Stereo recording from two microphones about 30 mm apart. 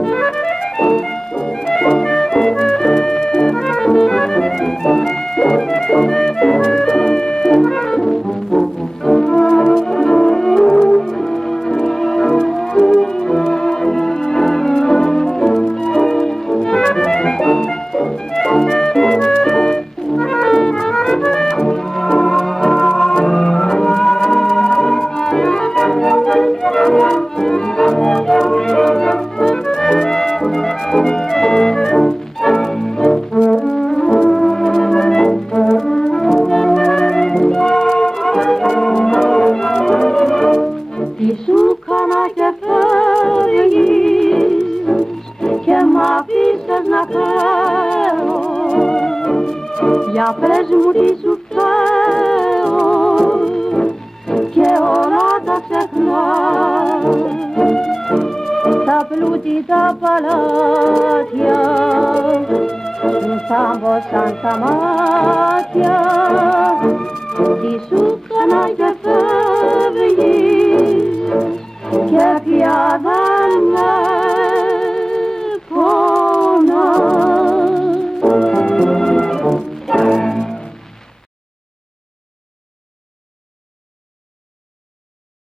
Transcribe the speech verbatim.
Για πες μου τι σου φταίω και όλα τα ξεχνάω. Τα πλούτη τα παλάτια σου θάμπωσαν τα μάτια. Τι σου κάνα και φεύγεις και πια δεν με πονάς.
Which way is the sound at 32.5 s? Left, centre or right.
Left.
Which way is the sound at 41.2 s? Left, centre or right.
Centre.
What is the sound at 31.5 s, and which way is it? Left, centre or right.
Music, centre.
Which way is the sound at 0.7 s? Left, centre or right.
Centre.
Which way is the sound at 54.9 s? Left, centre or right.
Centre.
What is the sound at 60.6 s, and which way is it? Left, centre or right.
Music, centre.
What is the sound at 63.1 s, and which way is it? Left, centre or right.
Speech, centre.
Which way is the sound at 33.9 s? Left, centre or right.
Centre.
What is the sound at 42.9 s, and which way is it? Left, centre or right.
Humming, centre.